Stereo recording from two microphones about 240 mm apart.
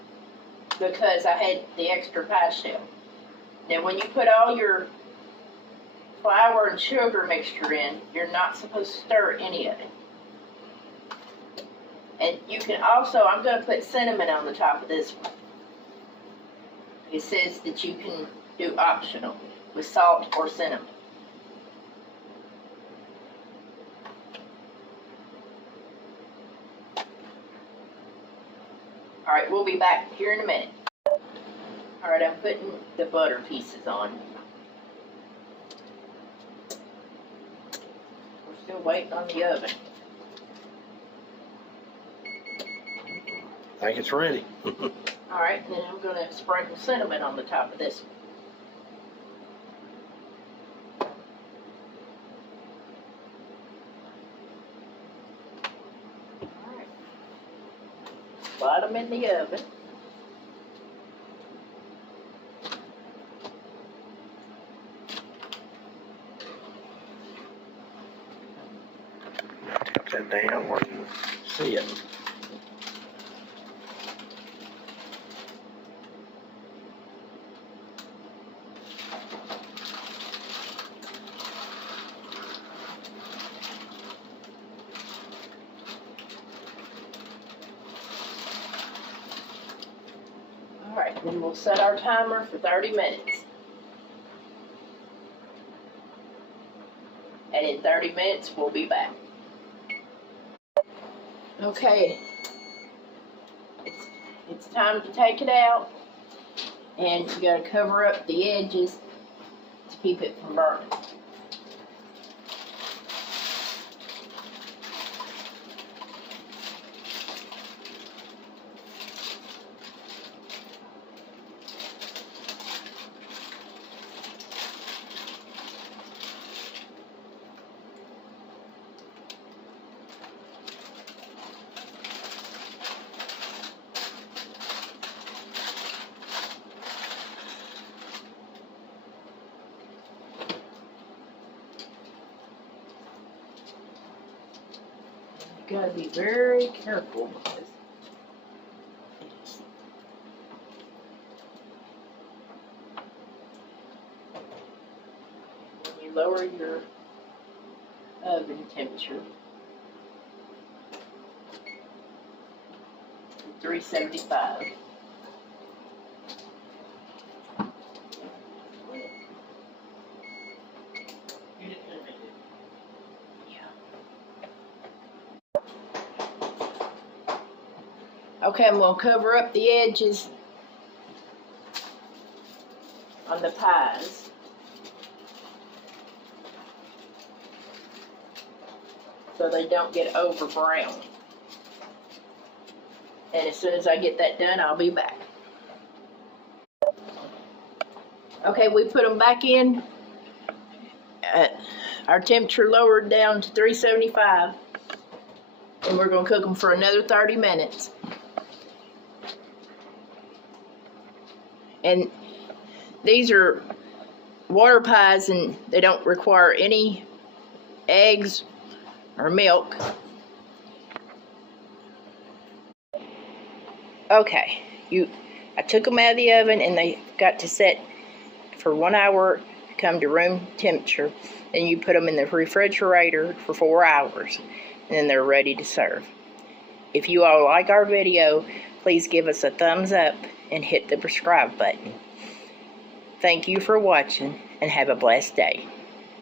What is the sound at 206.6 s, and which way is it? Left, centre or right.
Speech, left.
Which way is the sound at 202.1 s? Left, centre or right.
Left.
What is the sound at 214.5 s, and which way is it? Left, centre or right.
Speech, left.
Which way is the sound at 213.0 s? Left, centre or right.
Left.